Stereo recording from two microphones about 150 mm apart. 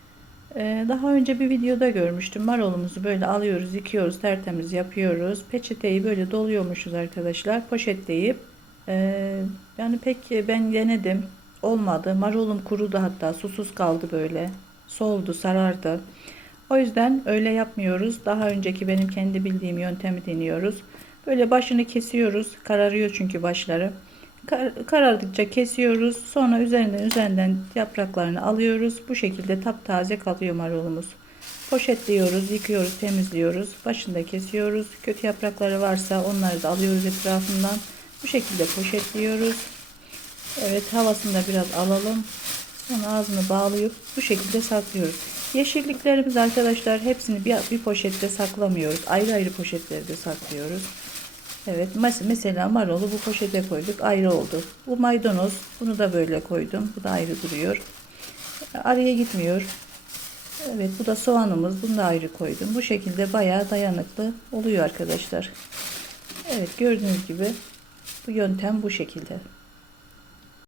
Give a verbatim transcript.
Daha önce bir videoda görmüştüm. Marulumuzu böyle alıyoruz, yıkıyoruz, tertemiz yapıyoruz. Peçeteyi böyle doluyormuşuz arkadaşlar. Poşetleyip yani pek ben denedim. Olmadı. Marulum kurudu, hatta susuz kaldı böyle. Soldu, sarardı. O yüzden öyle yapmıyoruz. Daha önceki benim kendi bildiğim yöntemi deniyoruz. Böyle başını kesiyoruz. Kararıyor çünkü başları. Kar karardıkça kesiyoruz. Sonra üzerinden üzerinden yapraklarını alıyoruz. Bu şekilde taptaze kalıyor marulumuz. Poşetliyoruz, yıkıyoruz, temizliyoruz. Başını da kesiyoruz. Kötü yaprakları varsa onları da alıyoruz etrafından. Bu şekilde poşetliyoruz. Evet, havasını da biraz alalım. Sonra ağzını bağlayıp bu şekilde saklıyoruz. Yeşilliklerimiz arkadaşlar hepsini bir, bir poşette saklamıyoruz. Ayrı ayrı poşetlerde saklıyoruz. Evet, mesela marulu bu poşete koyduk, ayrı oldu. Bu maydanoz, bunu da böyle koydum. Bu da ayrı duruyor. Araya gitmiyor. Evet, bu da soğanımız. Bunu da ayrı koydum. Bu şekilde bayağı dayanıklı oluyor arkadaşlar. Evet, gördüğünüz gibi bu yöntem bu şekilde.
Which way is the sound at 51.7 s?
20° right (ahead or behind).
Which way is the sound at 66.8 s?
20° right (ahead or behind).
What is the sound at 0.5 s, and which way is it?
Speech, 10° right (ahead or behind).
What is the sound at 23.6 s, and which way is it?
Speech, 15° right (ahead or behind).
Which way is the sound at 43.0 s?
15° right (ahead or behind).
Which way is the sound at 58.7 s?
20° right (ahead or behind).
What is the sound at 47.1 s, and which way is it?
Speech, 15° right (ahead or behind).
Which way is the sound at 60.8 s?
20° right (ahead or behind).